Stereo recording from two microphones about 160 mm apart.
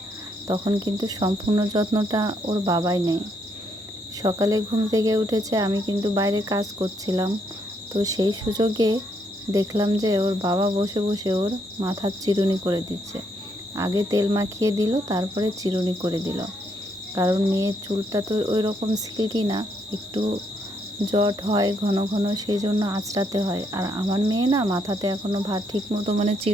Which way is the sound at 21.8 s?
35° right (ahead or behind).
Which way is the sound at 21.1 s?
30° right (ahead or behind).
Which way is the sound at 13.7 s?
20° right (ahead or behind).